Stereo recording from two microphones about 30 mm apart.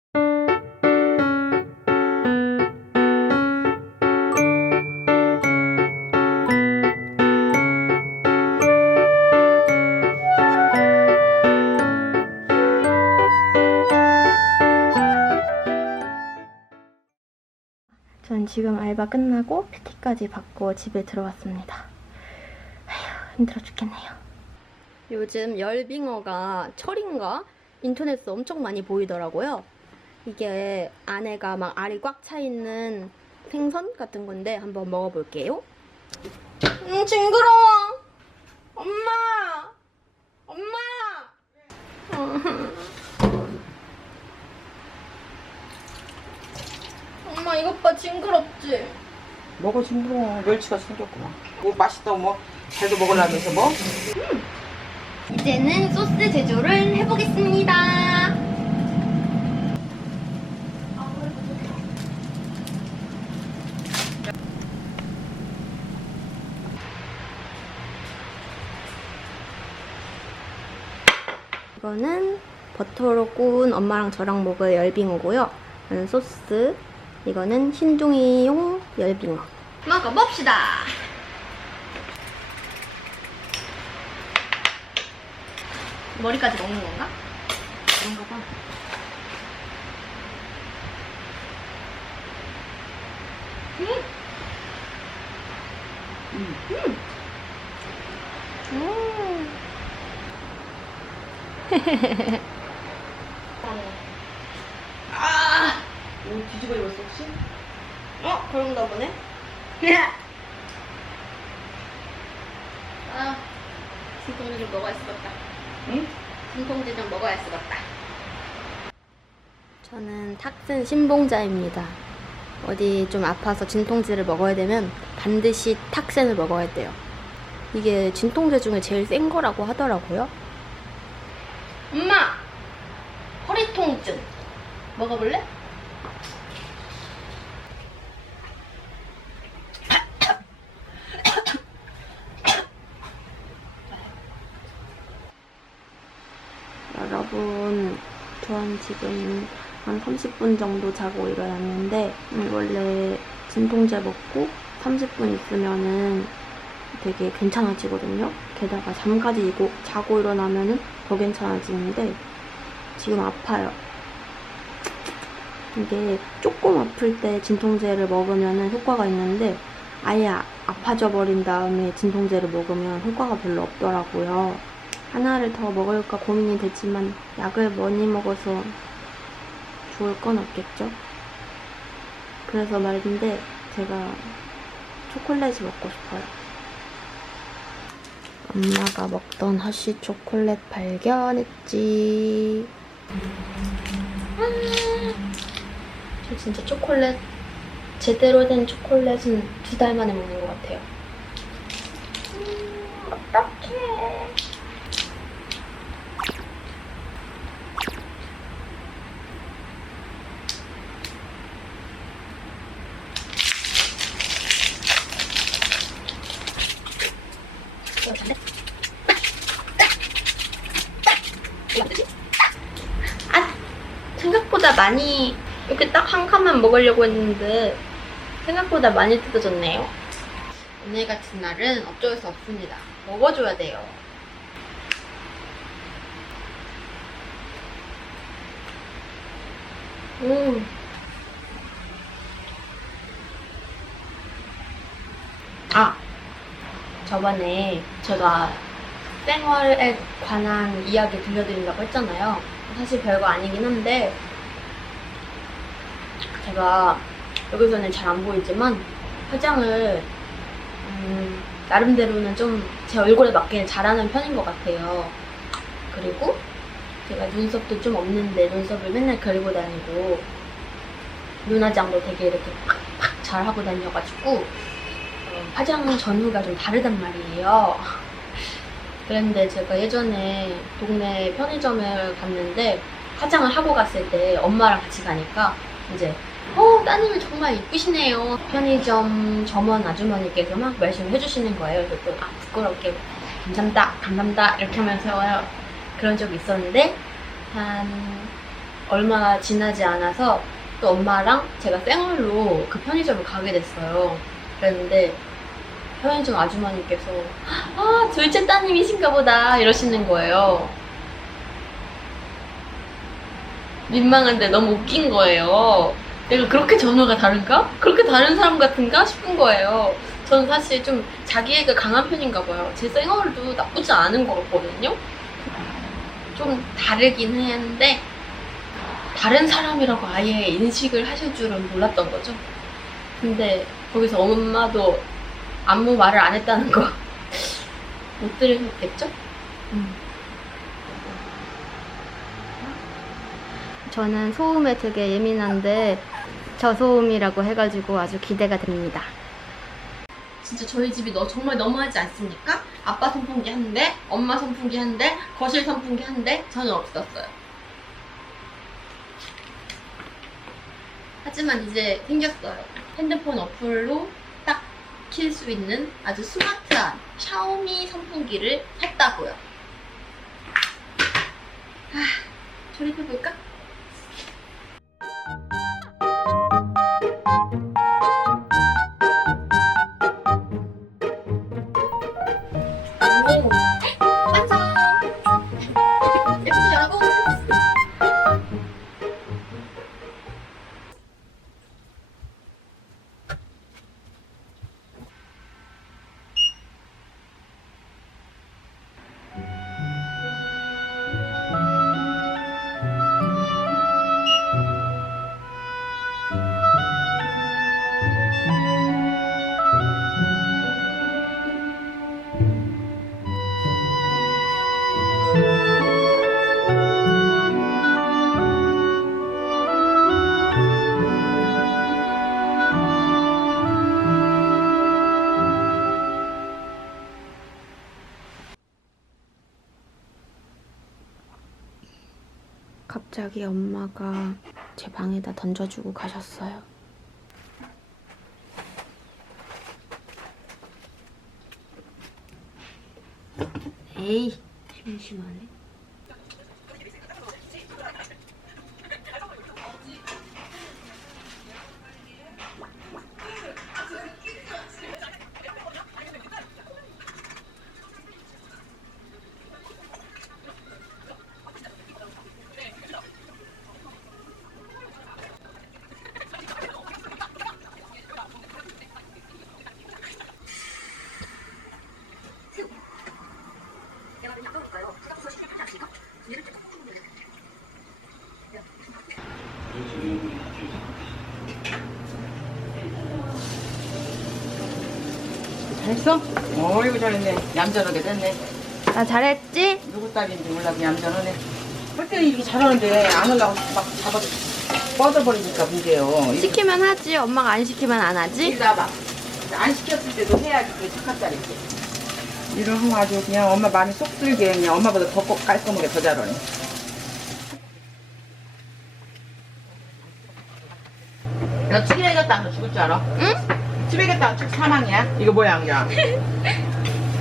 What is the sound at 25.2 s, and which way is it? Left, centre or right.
A woman's voice, right.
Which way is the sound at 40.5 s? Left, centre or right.
Centre.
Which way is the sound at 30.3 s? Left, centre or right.
Right.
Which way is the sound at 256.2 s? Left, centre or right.
Centre.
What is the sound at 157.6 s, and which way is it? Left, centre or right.
Speech, right.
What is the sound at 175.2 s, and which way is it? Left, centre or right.
Speech, right.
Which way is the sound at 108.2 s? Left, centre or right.
Centre.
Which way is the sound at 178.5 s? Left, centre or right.
Centre.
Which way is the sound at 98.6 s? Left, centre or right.
Centre.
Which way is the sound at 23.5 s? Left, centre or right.
Right.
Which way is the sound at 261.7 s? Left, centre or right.
Centre.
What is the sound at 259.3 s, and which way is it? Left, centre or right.
Speech, centre.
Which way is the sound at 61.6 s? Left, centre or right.
Centre.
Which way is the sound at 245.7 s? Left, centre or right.
Centre.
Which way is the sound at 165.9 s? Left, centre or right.
Right.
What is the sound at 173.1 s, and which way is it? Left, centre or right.
Speech, centre.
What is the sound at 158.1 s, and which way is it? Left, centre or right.
Speech, centre.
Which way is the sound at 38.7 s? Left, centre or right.
Centre.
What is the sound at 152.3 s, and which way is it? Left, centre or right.
Speech, left.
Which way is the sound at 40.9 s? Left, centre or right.
Centre.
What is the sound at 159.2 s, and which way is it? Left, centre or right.
Speech, centre.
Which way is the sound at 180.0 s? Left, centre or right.
Centre.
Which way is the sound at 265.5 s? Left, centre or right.
Centre.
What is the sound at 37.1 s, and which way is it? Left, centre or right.
Speech, centre.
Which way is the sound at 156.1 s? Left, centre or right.
Centre.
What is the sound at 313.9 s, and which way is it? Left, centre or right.
Speech, centre.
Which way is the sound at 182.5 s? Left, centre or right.
Centre.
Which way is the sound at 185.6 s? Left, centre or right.
Centre.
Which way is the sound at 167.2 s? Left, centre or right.
Right.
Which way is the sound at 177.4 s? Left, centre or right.
Right.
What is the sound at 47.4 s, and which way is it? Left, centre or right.
A woman's voice, right.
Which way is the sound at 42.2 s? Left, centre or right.
Right.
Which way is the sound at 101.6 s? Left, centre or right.
Centre.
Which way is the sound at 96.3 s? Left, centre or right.
Centre.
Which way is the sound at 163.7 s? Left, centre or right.
Centre.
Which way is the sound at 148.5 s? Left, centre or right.
Centre.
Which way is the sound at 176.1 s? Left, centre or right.
Centre.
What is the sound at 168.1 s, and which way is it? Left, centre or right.
Speech, centre.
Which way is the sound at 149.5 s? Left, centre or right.
Centre.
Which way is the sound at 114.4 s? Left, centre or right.
Centre.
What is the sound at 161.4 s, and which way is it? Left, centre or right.
Speech, centre.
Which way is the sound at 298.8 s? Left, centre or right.
Centre.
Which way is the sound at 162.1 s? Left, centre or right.
Centre.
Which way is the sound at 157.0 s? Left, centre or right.
Centre.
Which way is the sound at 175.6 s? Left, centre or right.
Centre.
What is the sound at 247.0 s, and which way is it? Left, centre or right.
A woman's voice, centre.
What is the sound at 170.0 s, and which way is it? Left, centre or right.
Speech, right.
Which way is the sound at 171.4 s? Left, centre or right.
Right.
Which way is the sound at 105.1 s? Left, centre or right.
Centre.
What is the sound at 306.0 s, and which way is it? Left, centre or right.
Speech, centre.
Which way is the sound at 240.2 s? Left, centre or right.
Centre.